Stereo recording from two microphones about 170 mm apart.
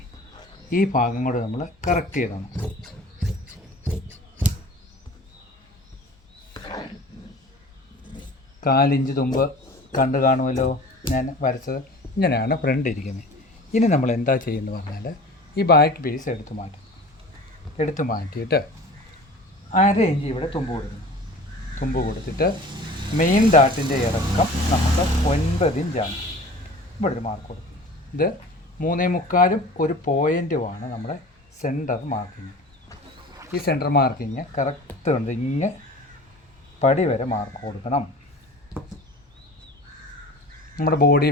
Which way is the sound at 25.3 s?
40° left (ahead or behind).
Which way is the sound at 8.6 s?
60° left (ahead or behind).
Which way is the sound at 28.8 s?
55° left (ahead or behind).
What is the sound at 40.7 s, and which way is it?
Speech, 60° left (ahead or behind).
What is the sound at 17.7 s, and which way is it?
Speech, 45° left (ahead or behind).